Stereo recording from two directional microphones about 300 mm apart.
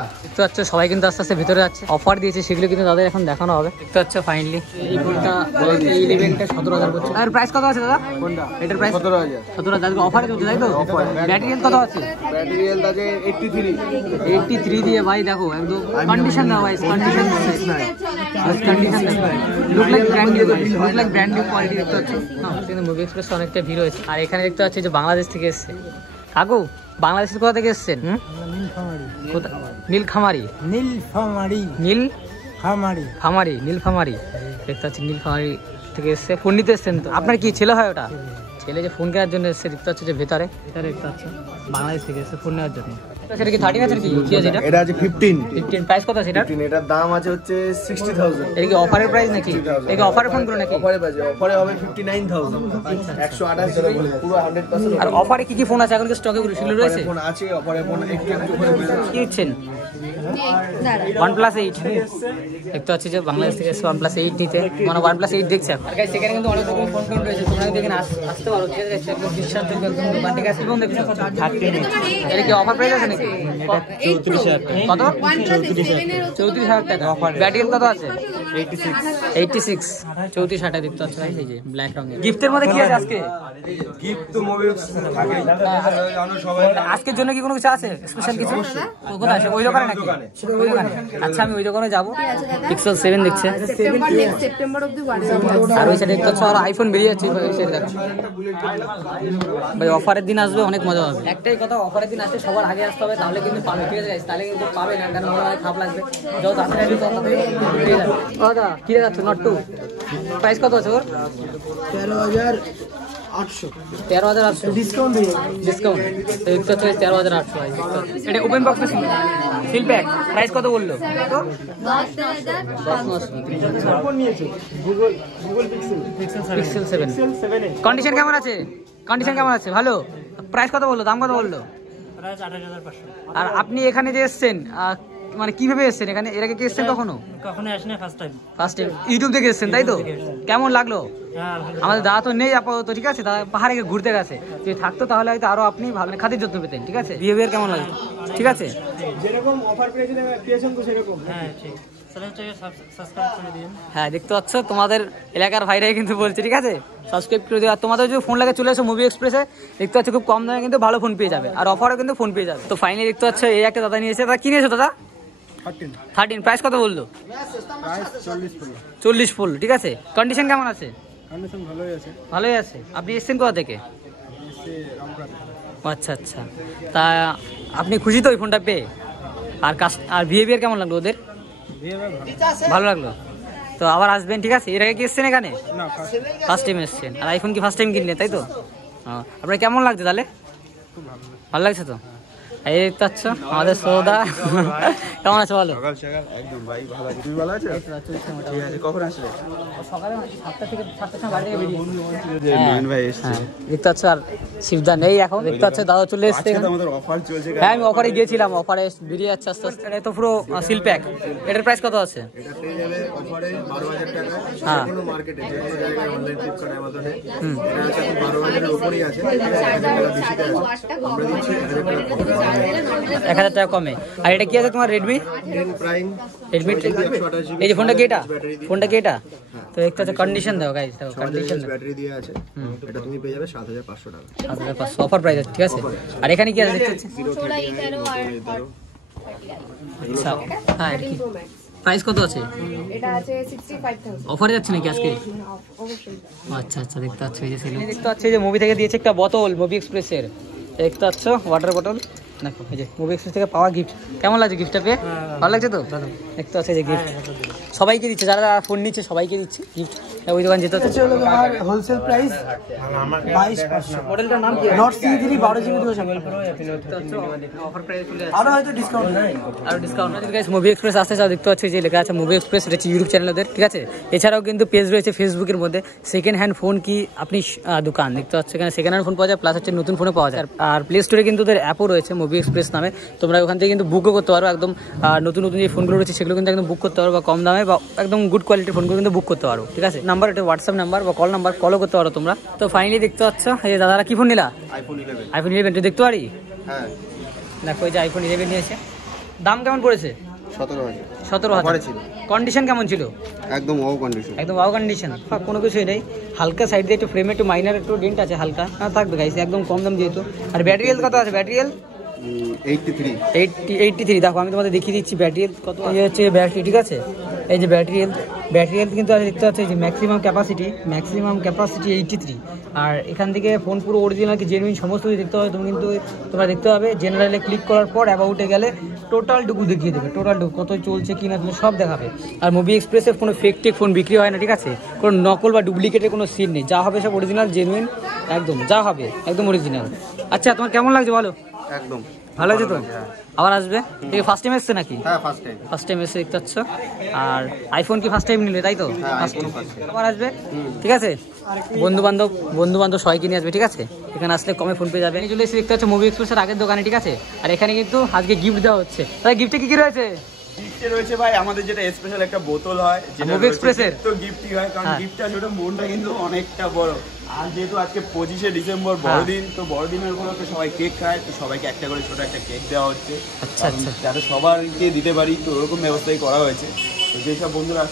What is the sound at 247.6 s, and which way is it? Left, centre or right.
Speech, left.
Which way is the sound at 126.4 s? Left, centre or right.
Centre.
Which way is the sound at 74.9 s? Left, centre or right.
Centre.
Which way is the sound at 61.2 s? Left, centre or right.
Centre.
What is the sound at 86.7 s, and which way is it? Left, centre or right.
A man's voice, centre.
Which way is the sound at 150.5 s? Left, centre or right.
Right.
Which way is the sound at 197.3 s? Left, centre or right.
Centre.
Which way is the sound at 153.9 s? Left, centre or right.
Centre.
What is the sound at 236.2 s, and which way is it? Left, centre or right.
Speech, centre.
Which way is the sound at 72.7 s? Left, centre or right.
Centre.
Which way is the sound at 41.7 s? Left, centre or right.
Centre.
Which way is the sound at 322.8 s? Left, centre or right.
Centre.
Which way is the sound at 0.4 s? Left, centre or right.
Centre.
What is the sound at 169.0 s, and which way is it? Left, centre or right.
A man's voice, centre.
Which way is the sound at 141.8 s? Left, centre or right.
Centre.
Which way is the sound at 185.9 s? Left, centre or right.
Left.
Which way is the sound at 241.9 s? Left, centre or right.
Centre.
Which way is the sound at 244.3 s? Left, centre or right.
Centre.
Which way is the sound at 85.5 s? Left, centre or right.
Left.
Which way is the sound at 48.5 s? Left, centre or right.
Centre.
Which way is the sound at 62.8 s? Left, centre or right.
Centre.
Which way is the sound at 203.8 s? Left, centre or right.
Centre.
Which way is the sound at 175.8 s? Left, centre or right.
Centre.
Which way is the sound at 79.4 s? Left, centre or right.
Centre.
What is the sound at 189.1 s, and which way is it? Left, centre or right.
A man's voice, centre.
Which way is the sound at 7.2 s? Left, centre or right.
Centre.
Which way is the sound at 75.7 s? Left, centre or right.
Centre.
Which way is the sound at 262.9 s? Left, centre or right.
Right.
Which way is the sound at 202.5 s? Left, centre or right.
Centre.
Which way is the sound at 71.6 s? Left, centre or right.
Left.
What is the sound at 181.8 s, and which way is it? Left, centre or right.
Speech, left.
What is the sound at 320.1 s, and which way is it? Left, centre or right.
A man's voice, centre.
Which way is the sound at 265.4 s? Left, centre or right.
Centre.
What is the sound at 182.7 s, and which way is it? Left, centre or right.
A man's voice, centre.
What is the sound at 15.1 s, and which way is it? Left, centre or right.
Speech, centre.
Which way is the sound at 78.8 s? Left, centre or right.
Left.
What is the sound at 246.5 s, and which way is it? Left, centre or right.
Speech, centre.